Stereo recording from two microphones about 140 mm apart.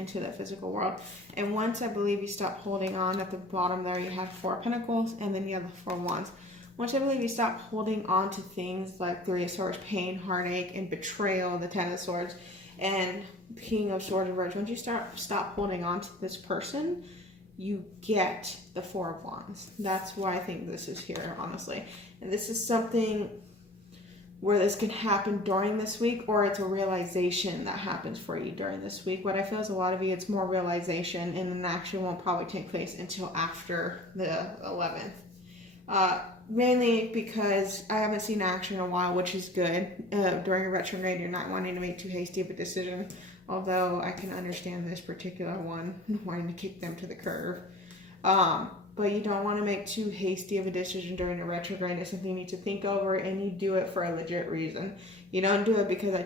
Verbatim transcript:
into the physical world. And once I believe you stop holding on, at the bottom there you have Four of Pentacles, and then you have the Four of Wands. Once I believe you stop holding on to things like Three of Swords, pain, heartache, and betrayal, the Ten of Swords, and King of Swords reversed. Once you start stop holding on to this person, you get the Four of Wands. That's why I think this is here, honestly. And this is something where this can happen during this week, or it's a realization that happens for you during this week. What I feel is a lot of you, it's more realization, and an action won't probably take place until after the eleventh. Uh, mainly because I haven't seen action in a while, which is good. Uh, during a retrograde, you're not wanting to make too hasty of a decision, although I can understand this particular one wanting to kick them to the curb. Um, but you don't want to make too hasty of a decision during a retrograde. It's something you need to think over, and you do it for a legit reason. You don't do it because I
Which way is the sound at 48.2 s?
60° right (ahead or behind).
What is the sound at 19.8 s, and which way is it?
Speech, 45° right (ahead or behind).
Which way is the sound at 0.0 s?
50° right (ahead or behind).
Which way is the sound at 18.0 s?
50° right (ahead or behind).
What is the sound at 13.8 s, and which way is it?
Speech, 60° right (ahead or behind).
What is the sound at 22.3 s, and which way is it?
Speech, 45° right (ahead or behind).